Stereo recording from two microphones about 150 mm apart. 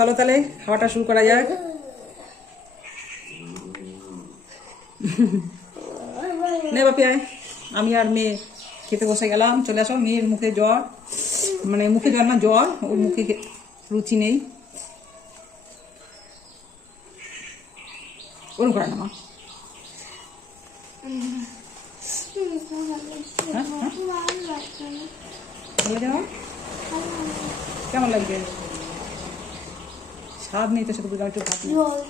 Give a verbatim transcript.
চলো তাহলে খাওয়াটা শুরু করা যাক। নে বাপি আয়, আমি আর মেয়ে খেতে বসে গেলাম। চলে আসো। মেয়ের মুখে জ্বর, মানে মুখে জ্বর না জ্বর, ওর মুখে রুচি নেই। ওরকম করে না মা। কেমন লাগবে? স্বাদ নেই তো, শুধু একটু ভাত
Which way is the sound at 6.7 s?
20° right (ahead or behind).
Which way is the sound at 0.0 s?
20° right (ahead or behind).